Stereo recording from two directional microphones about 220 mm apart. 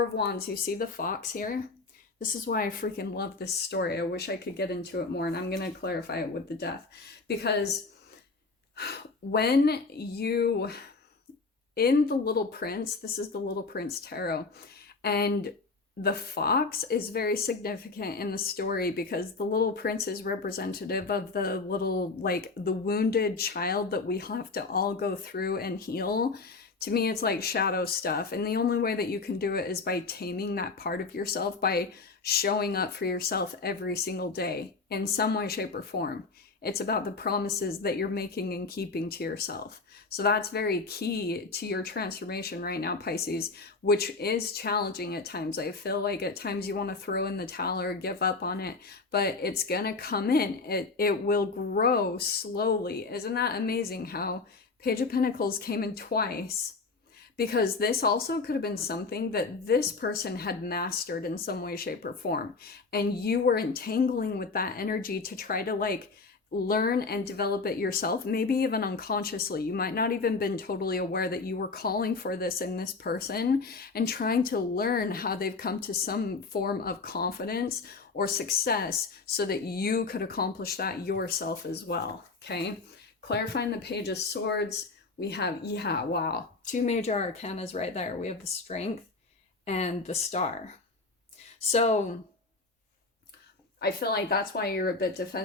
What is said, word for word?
of Wands, you see the fox here? This is why I freaking love this story. I wish I could get into it more, and I'm going to clarify it with the Death. Because when you, in the Little Prince, this is the Little Prince Tarot, and the fox is very significant in the story because the Little Prince is representative of the little, like, the wounded child that we have to all go through and heal. To me, it's like shadow stuff. And the only way that you can do it is by taming that part of yourself, by showing up for yourself every single day in some way, shape, or form. It's about the promises that you're making and keeping to yourself. So that's very key to your transformation right now, Pisces, which is challenging at times. I feel like at times you want to throw in the towel or give up on it, but it's going to come in. It, it will grow slowly. Isn't that amazing how Page of Pentacles came in twice? Because this also could have been something that this person had mastered in some way, shape, or form. And you were entangling with that energy to try to, like, learn and develop it yourself, maybe even unconsciously. You might not even been totally aware that you were calling for this in this person and trying to learn how they've come to some form of confidence or success so that you could accomplish that yourself as well. Okay, clarifying the Page of Swords, we have, yeah, wow, two major arcanas right there. We have the Strength and the Star. So I feel like that's why you're a bit defensive.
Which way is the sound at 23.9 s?
45° left (ahead or behind).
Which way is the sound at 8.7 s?
45° left (ahead or behind).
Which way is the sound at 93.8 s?
45° left (ahead or behind).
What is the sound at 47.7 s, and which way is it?
Speech, 45° left (ahead or behind).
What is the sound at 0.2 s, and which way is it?
Speech, 45° left (ahead or behind).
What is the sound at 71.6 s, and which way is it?
Speech, 45° left (ahead or behind).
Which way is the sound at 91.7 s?
30° left (ahead or behind).